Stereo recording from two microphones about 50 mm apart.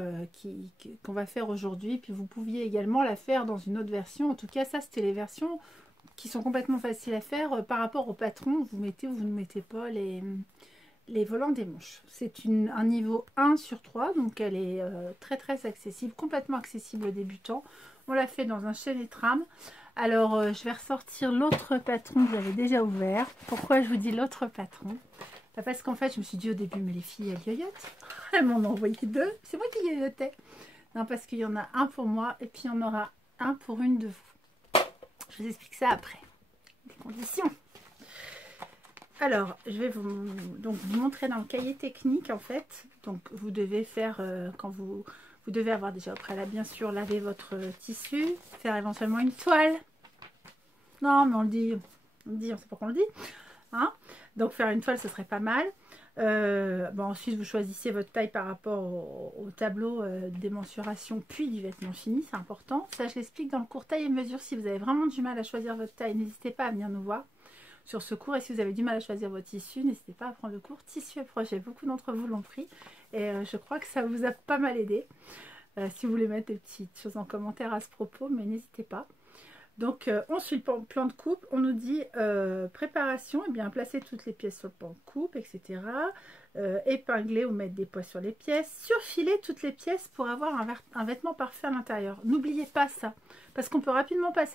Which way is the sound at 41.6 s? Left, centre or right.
Right.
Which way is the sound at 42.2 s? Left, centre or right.
Right.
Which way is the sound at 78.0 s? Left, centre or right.
Right.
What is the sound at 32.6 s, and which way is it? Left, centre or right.
Speech, right.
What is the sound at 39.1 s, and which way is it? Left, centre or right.
Speech, right.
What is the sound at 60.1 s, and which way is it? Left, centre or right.
Speech, right.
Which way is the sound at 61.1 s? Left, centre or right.
Right.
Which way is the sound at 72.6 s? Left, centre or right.
Centre.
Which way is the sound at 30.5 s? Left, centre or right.
Centre.